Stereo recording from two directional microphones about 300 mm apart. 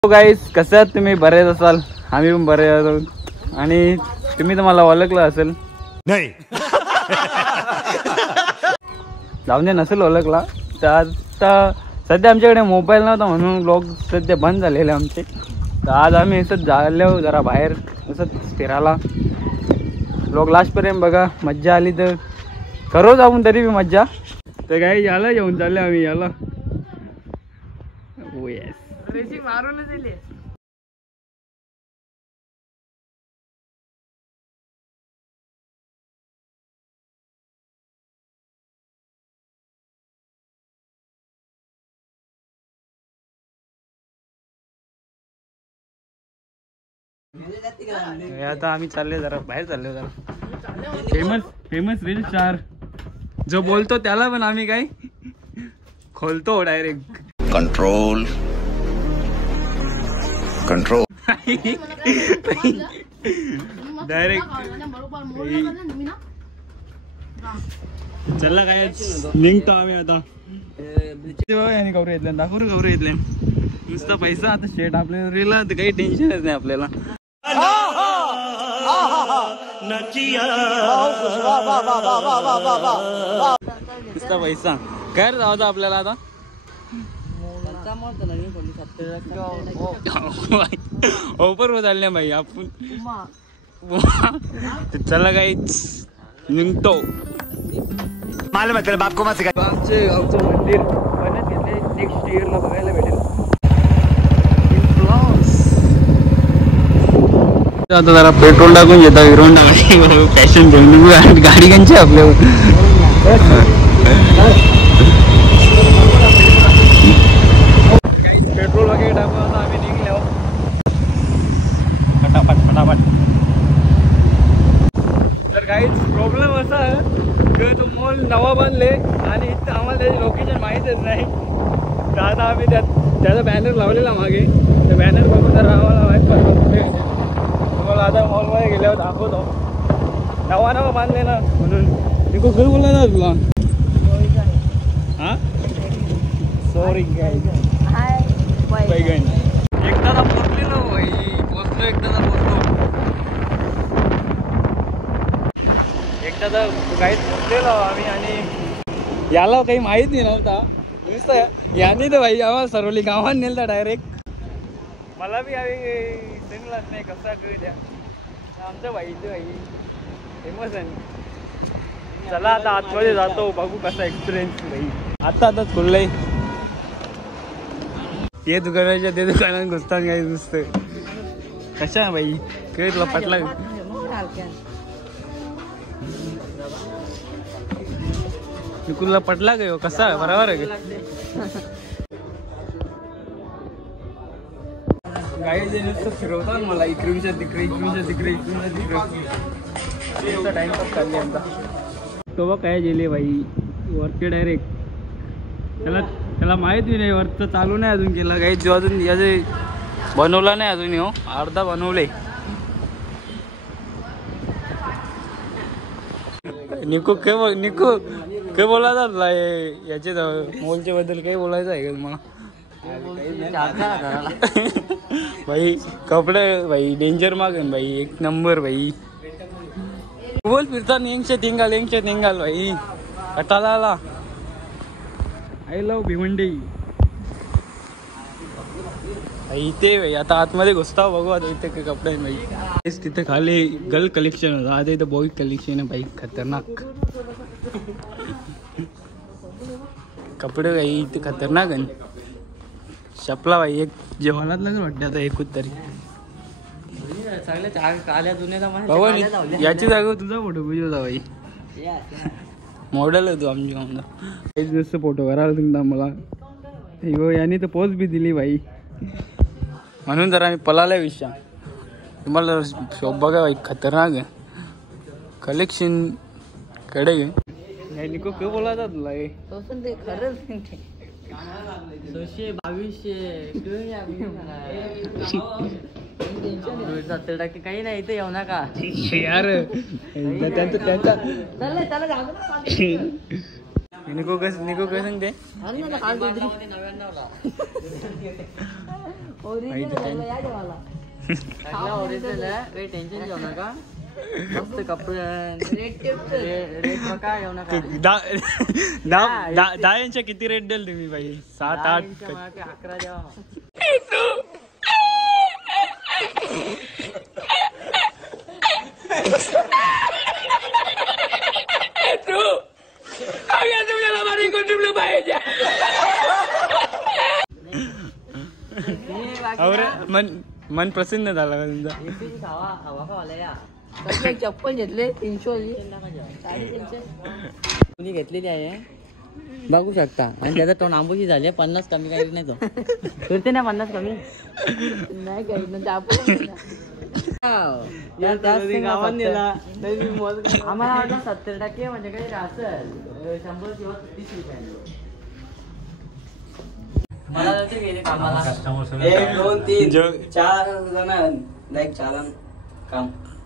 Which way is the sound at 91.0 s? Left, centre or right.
Centre.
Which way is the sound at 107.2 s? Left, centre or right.
Left.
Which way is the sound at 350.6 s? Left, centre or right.
Centre.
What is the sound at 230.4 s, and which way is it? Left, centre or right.
Speech, centre.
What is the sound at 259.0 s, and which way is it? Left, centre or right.
A man's voice, right.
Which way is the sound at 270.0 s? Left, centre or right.
Centre.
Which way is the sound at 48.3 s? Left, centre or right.
Centre.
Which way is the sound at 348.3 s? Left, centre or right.
Left.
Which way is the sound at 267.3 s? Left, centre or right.
Centre.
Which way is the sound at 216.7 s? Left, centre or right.
Centre.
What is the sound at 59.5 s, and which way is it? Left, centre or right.
Music, centre.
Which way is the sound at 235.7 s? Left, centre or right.
Right.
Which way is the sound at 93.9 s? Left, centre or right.
Centre.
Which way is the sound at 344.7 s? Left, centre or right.
Centre.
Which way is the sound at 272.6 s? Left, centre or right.
Centre.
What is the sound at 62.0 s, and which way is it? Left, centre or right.
A man's voice, centre.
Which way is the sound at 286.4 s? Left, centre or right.
Centre.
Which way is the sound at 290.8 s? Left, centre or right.
Centre.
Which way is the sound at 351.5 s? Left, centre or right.
Centre.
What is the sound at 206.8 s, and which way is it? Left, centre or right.
A man's voice, centre.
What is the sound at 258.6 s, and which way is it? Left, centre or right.
A woman's voice, right.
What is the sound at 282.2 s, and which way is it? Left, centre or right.
Speech, centre.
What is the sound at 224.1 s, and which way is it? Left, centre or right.
A man's voice, centre.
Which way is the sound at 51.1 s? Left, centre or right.
Centre.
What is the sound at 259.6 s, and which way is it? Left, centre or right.
Speech, centre.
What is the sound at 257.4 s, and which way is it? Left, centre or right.
A woman's voice, right.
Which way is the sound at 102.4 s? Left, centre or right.
Right.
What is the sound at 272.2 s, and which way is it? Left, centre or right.
A man's voice, centre.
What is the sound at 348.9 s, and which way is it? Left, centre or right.
A man's voice, centre.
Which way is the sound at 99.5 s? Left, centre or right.
Centre.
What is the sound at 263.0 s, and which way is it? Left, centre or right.
Speech, right.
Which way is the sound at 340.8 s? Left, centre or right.
Left.